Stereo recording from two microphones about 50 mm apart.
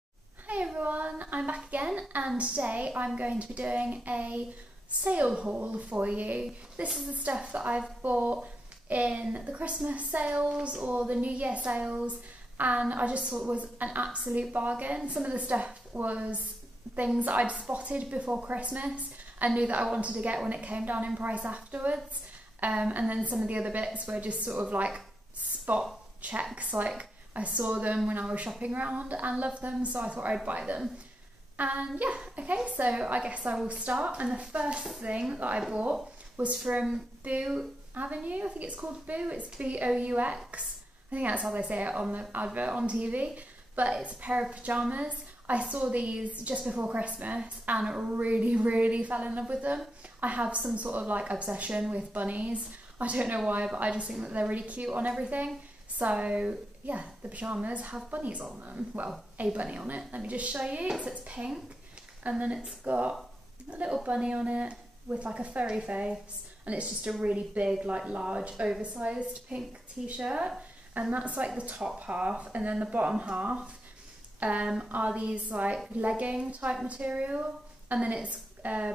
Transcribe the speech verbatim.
Hi everyone, I'm back again, and today I'm going to be doing a sale haul for you. This is the stuff that I've bought in the Christmas sales or the New Year sales, and I just thought it was an absolute bargain. Some of the stuff was things that I'd spotted before Christmas and knew that I wanted to get when it came down in price afterwards, um, and then some of the other bits were just sort of like spot checks, like I saw them when I was shopping around and loved them, so I thought I'd buy them. And yeah, okay, so I guess I will start. And the first thing that I bought was from Boo Avenue. I think it's called Boo, it's B O U X. I think that's how they say it on the advert on T V. But it's a pair of pyjamas. I saw these just before Christmas and really, really fell in love with them. I have some sort of like obsession with bunnies. I don't know why, but I just think that they're really cute on everything. So yeah, the pyjamas have bunnies on them. Well, a bunny on it. Let me just show you. So it's pink, and then it's got a little bunny on it with like a furry face, and it's just a really big, like large, oversized pink t-shirt. And that's like the top half, and then the bottom half um, are these like legging type material, and then it's uh,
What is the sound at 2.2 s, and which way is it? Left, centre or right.
A woman's voice, right.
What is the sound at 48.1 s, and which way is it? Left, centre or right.
A woman's voice, right.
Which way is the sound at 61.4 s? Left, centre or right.
Centre.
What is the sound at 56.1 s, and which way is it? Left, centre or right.
A woman's voice, right.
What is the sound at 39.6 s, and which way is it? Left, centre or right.
A woman's voice, right.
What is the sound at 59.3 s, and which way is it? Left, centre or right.
A woman's voice, right.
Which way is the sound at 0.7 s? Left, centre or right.
Right.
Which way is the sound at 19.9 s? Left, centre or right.
Right.